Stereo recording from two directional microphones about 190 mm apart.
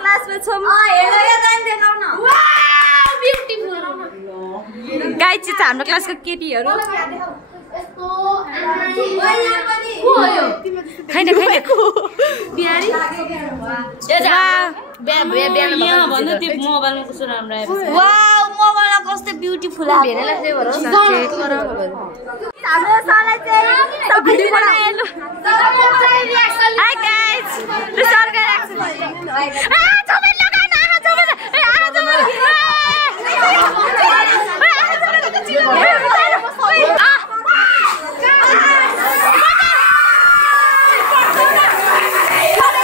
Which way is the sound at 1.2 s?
55° right (ahead or behind).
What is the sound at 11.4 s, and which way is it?
A woman's voice, 35° left (ahead or behind).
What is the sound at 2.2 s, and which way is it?
Hands, 40° right (ahead or behind).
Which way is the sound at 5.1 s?
5° right (ahead or behind).